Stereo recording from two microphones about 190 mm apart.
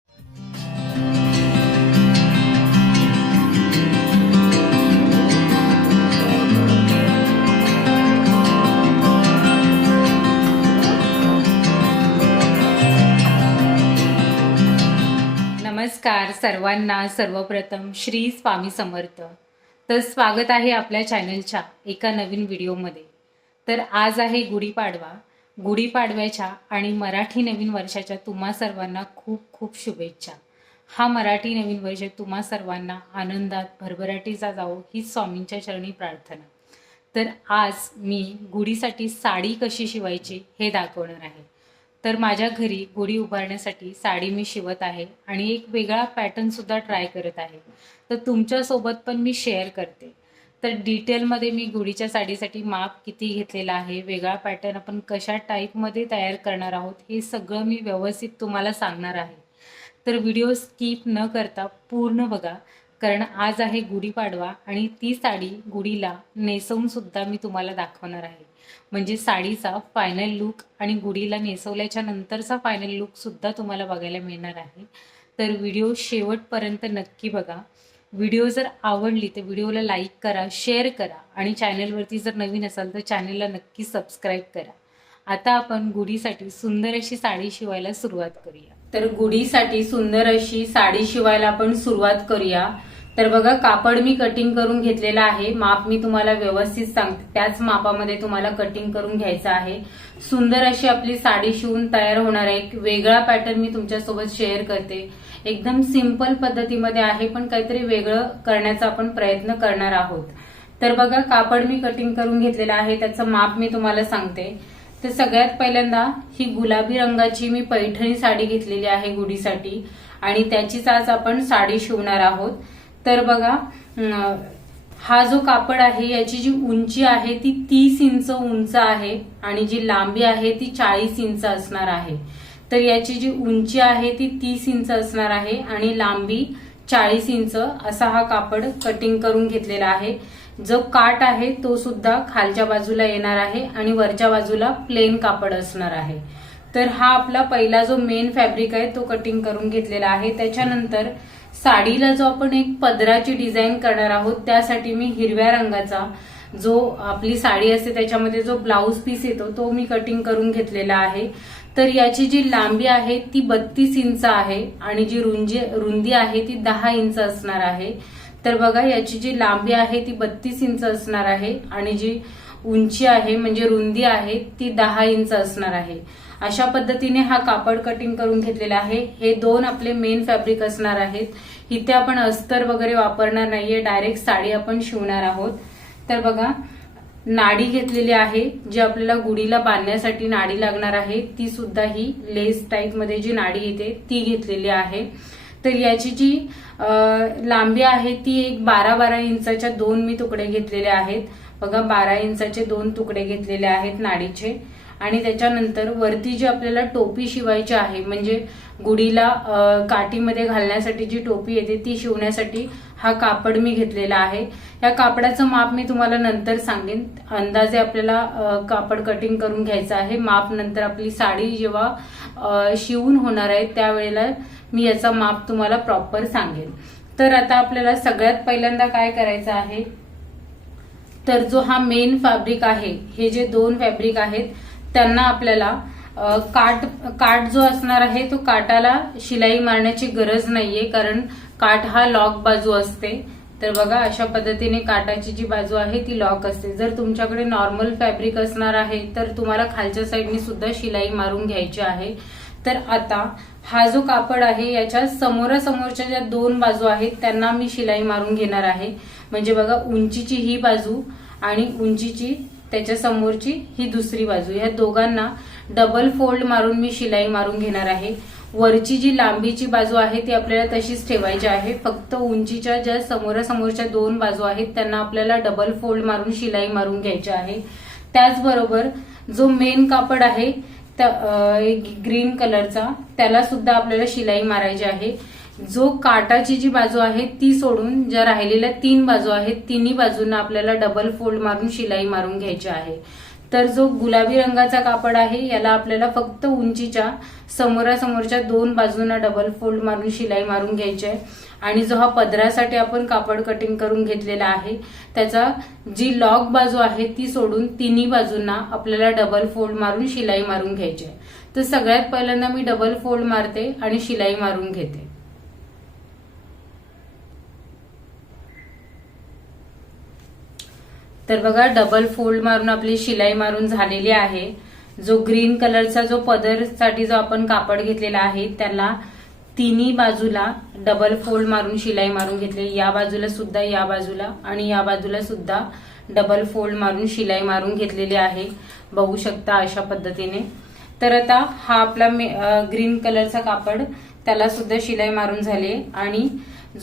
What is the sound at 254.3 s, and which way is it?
Speech, centre (ahead or behind).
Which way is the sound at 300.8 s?
Centre (ahead or behind).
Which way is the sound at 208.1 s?
5° left (ahead or behind).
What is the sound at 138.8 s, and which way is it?
A woman's voice, centre (ahead or behind).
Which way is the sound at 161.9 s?
Centre (ahead or behind).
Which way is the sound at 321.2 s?
5° left (ahead or behind).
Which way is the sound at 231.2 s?
Centre (ahead or behind).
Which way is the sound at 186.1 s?
5° left (ahead or behind).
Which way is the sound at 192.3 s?
Centre (ahead or behind).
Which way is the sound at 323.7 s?
Centre (ahead or behind).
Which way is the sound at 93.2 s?
5° left (ahead or behind).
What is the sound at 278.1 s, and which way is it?
A woman's voice, 5° left (ahead or behind).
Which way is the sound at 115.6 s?
Centre (ahead or behind).